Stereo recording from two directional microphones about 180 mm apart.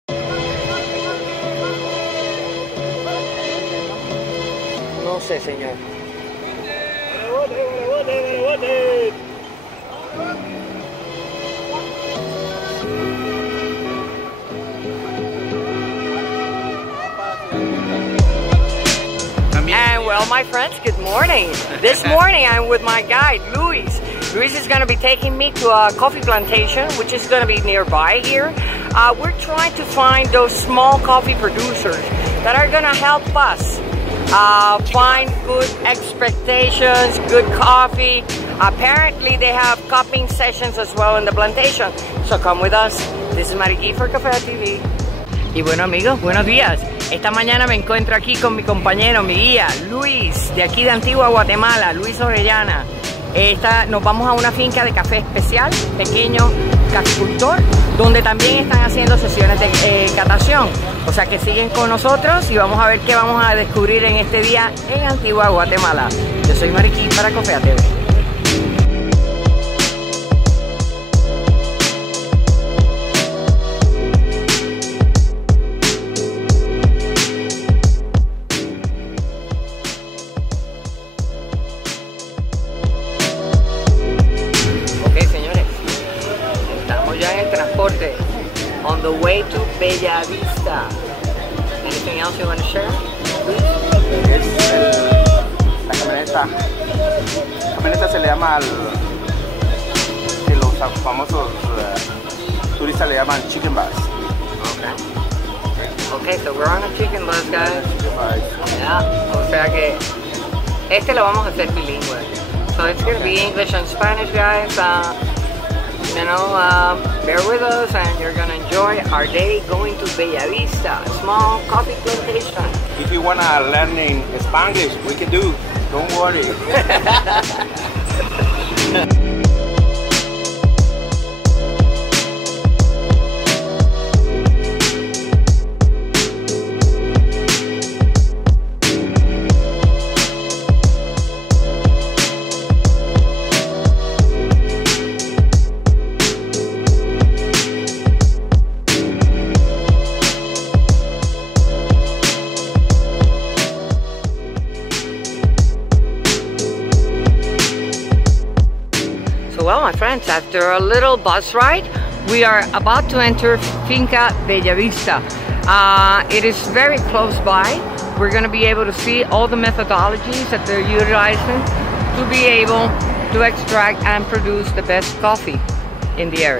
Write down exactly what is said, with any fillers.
No sé, señor. And well, my friends, good morning. This morning I'm with my guide, Luis. Luis is going to be taking me to a coffee plantation, which is going to be nearby here. Uh, we're trying to find those small coffee producers that are going to help us uh, find good expectations, good coffee. Apparently they have cupping sessions as well in the plantation. So come with us. This is Mariquí for Café T V. Y bueno amigos, buenos días. Esta mañana me encuentro aquí con mi compañero, mi guía, Luis, de aquí de Antigua Guatemala, Luis Orellana. Esta, nos vamos a una finca de café especial, pequeño caficultor, donde también están haciendo sesiones de eh, catación. O sea que siguen con nosotros y vamos a ver qué vamos a descubrir en este día en Antigua Guatemala. Yo soy Mariquí para Café T V. On the way to Bella Vista. Anything else you want to share? Es el, la camioneta. La camioneta se le llama al, que los famosos uh, turistas le llaman chicken bus. Okay. Okay, so we're on a chicken bus, guys. Yeah. O sea que este lo vamos a hacer bilingüe. So it's going to be English and Spanish, guys. Uh, You know, uh, bear with us and you're gonna enjoy our day going to Bella Vista, a small coffee plantation. If you wanna learn in Spanish, we can do. Don't worry. Well, my friends, after a little bus ride, we are about to enter Finca Bella Vista. Uh, it is very close by. We're going to be able to see all the methodologies that they're utilizing to be able to extract and produce the best coffee in the area.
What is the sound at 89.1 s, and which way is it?
Speech, 5° right (ahead or behind).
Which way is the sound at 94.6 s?
Centre (ahead or behind).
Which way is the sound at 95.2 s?
Centre (ahead or behind).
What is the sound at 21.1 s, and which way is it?
Speech, 10° left (ahead or behind).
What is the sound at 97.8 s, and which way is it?
Speech, 15° left (ahead or behind).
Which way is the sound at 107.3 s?
Centre (ahead or behind).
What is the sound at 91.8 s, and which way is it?
Music, centre (ahead or behind).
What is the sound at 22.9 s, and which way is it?
Speech, 10° left (ahead or behind).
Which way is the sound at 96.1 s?
15° left (ahead or behind).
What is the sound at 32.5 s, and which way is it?
Speech, 10° left (ahead or behind).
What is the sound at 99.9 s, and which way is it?
Music, centre (ahead or behind).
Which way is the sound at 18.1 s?
Centre (ahead or behind).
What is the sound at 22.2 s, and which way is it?
Music, 10° left (ahead or behind).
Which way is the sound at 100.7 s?
15° left (ahead or behind).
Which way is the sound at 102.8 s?
15° left (ahead or behind).